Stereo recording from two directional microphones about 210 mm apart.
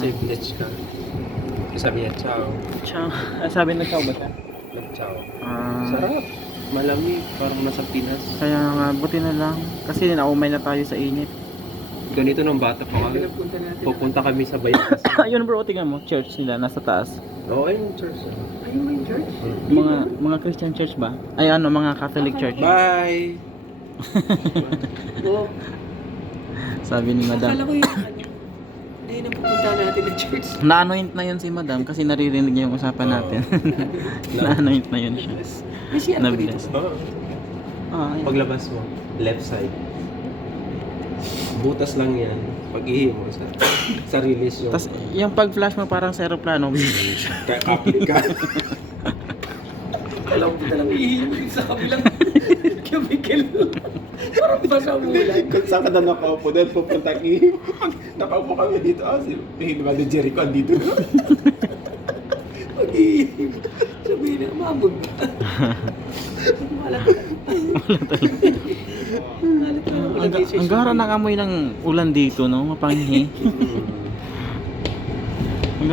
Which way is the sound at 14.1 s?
40° right (ahead or behind).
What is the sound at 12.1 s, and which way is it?
Speech, 55° right (ahead or behind).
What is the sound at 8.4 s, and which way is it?
Speech, 10° right (ahead or behind).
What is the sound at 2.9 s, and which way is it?
Speech, 5° right (ahead or behind).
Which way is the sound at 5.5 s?
Centre (ahead or behind).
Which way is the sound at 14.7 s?
25° right (ahead or behind).